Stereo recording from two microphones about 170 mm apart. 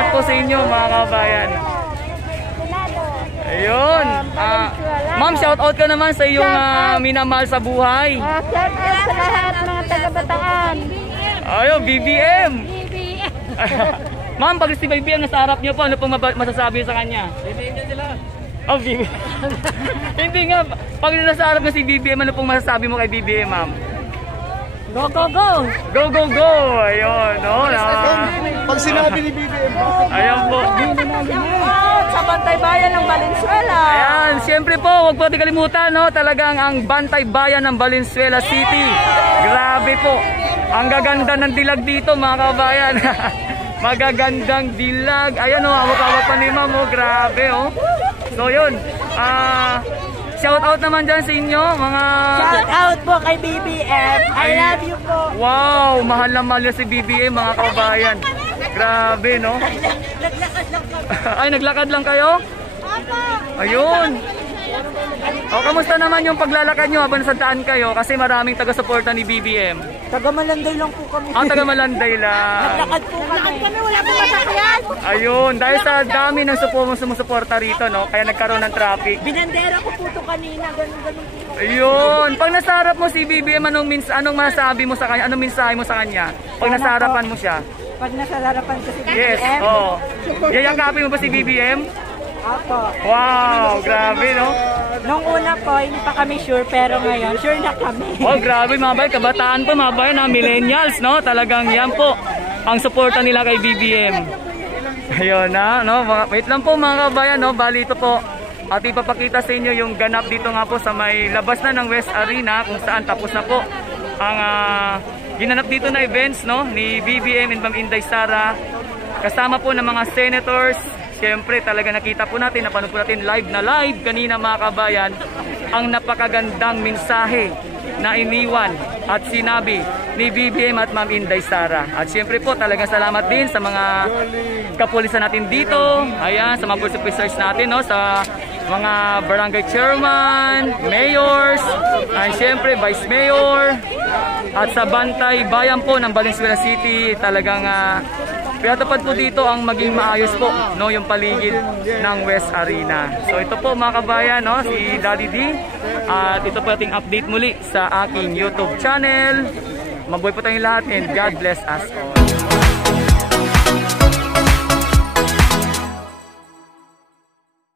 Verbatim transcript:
po sa inyo mga kabayan. Ayun. Uh, Ma'am, shout out ka naman sa iyong uh, minamahal sa buhay. Uh, shout out sa lahat mga taga-Bataan. Ayun, B B M. Ma'am, pag si B B M nasa harap niyo po, ano pong masasabi sa kanya? B B M niya sila. Oh, B B M. Hindi nga, pag nasa harap na si B B M, ano pong masasabi mo kay B B M, ma'am? Go, go, go! Go, go, go! Ayun, no? Pag sinabi ni B B M, ayun po. Sa Bantay Bayan ng Valenzuela. Ayan, siyempre po, huwag po natin kalimutan, no? Talagang ang Bantay Bayan ng Valenzuela City. Grabe po. Ang gaganda ng dilag dito, mga kabayan. Magagandang dilag. Ayan, oh, hawak-hawak pa ni ma'am, oh. Grabe, oh. So, yun. Ah... Uh, shout out naman dyan sa inyo, mga... Shout out po kay B B M. I love you po. Wow, mahal na mahal si B B M, mga kabayan. Grabe, no? Naglakad lang kami. Ay, naglakad lang kayo? Ayun. O, kamusta naman yung paglalakad nyo habang nasantaan kayo? Kasi maraming taga-suporta ni B B M. Taga-Malanday lang po kami. Ah, taga-Malanday lang. Naglakad po kami. Naglakad kami, wala po masakyan. Ayun, dahil sa dami ng sumusuporta rito, no? Kaya nagkaroon ng traffic. Binandera ko po ito kanina, ganun-ganun po. Ayun, pag nasarap mo si B B M, anong, mins anong masabi mo sa kanya? Anong mensahe mo sa kanya? Pag nasarapan mo siya? Pag nasarapan ko si B B M? Yes, oo. Oh. Yayakapin mo ba si B B M? Opo. Wow, grabe, no? Nung una po, hindi pa kami sure, pero ngayon, sure na kami. Oh, grabe mga bayan, kabataan po mga bayan, millennials, no? Talagang yan po, ang suporta nila kay B B M. Ayun na, no? Wait lang po mga kabayan, no? Bali ito po, at ipapakita sa inyo yung ganap dito nga po sa may labas na ng West Arena, kung saan tapos na po ang uh, ginanap dito na events, no? Ni B B M and Ma'am Inday Sara, kasama po ng mga senators. Siyempre talaga nakita po natin, napanood po natin live na live kanina mga kabayan, ang napakagandang mensahe na iniwan at sinabi ni B B M at Ma'am Inday Sara. At siyempre po talagang salamat din sa mga kapulisan natin dito, ayan, sa mga police officers natin, no, sa mga barangay chairman, mayors, at siyempre vice mayor, at sa Bantay Bayan po ng Valenzuela City. Talagang uh, pinatupad po dito ang maging maayos po, no, yung paligid ng West Arena. So ito po mga kabayan, no, si Daddy D, at ito po ating update muli sa aking YouTube channel. Mabuhay po tayong lahat and God bless us all.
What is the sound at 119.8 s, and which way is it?
Speech, 5° left (ahead or behind).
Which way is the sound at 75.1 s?
20° left (ahead or behind).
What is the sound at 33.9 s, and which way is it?
Speech, 20° left (ahead or behind).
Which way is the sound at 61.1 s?
25° left (ahead or behind).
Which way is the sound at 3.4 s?
15° left (ahead or behind).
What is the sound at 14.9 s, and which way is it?
A man's voice, 35° left (ahead or behind).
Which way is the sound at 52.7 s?
Centre (ahead or behind).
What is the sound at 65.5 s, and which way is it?
Speech, 15° left (ahead or behind).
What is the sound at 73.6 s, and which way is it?
Speech, 25° right (ahead or behind).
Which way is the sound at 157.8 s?
25° left (ahead or behind).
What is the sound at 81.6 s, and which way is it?
Speech, 20° left (ahead or behind).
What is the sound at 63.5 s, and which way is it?
Speech, 25° left (ahead or behind).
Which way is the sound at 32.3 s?
Centre (ahead or behind).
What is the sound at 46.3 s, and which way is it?
Speech, 20° left (ahead or behind).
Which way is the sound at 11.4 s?
25° left (ahead or behind).